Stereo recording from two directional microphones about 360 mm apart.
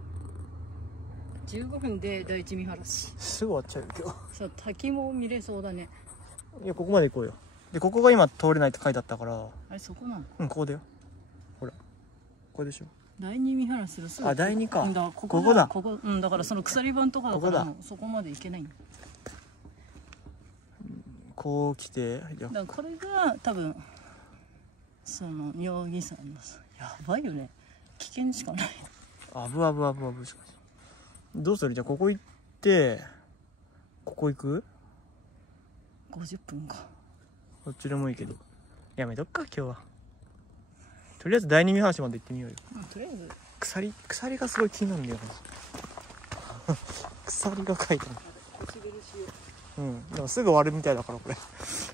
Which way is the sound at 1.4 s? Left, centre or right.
Right.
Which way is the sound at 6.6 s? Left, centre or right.
Centre.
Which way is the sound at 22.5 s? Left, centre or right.
Centre.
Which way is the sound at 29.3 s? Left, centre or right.
Centre.